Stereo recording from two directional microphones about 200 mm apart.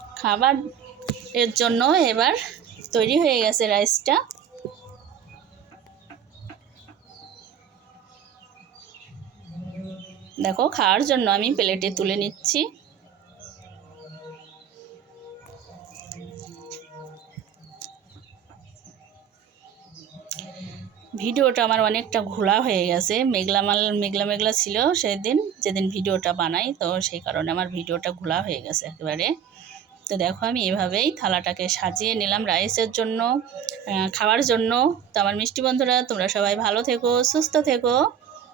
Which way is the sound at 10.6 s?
Centre (ahead or behind).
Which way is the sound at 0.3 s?
50° right (ahead or behind).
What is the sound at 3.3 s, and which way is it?
A woman's voice, 5° left (ahead or behind).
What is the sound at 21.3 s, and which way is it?
Speech, 5° left (ahead or behind).